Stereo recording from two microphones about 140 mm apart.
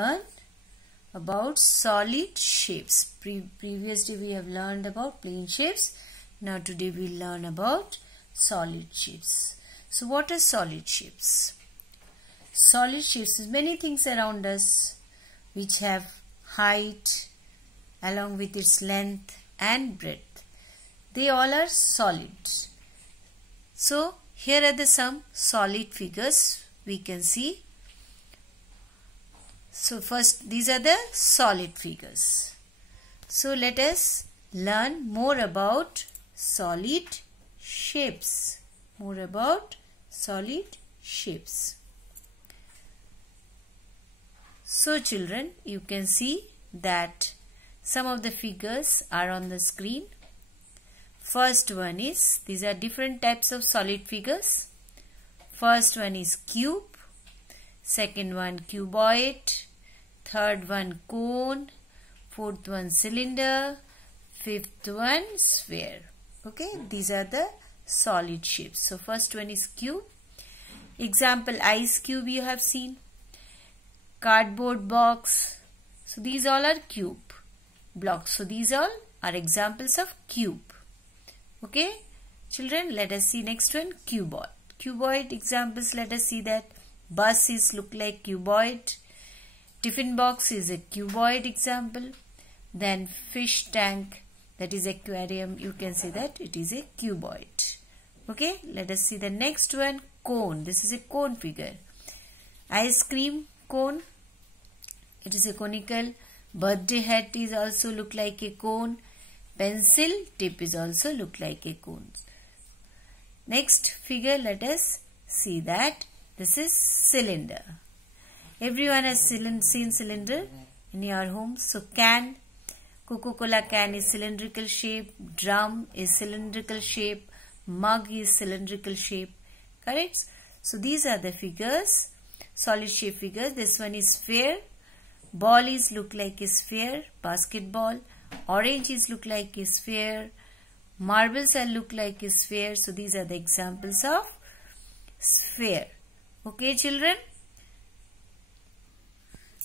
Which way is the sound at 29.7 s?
20° left (ahead or behind).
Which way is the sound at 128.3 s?
15° left (ahead or behind).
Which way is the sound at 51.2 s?
15° left (ahead or behind).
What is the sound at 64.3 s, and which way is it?
A woman's voice, 10° left (ahead or behind).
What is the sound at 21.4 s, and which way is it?
Speech, 25° left (ahead or behind).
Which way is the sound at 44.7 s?
15° left (ahead or behind).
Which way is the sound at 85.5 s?
15° left (ahead or behind).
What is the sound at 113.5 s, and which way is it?
A woman's voice, 15° left (ahead or behind).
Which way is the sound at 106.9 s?
10° left (ahead or behind).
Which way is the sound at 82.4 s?
15° left (ahead or behind).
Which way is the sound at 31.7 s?
25° left (ahead or behind).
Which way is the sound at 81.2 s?
10° left (ahead or behind).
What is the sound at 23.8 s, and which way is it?
A woman's voice, 15° left (ahead or behind).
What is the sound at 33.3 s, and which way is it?
Speech, 20° left (ahead or behind).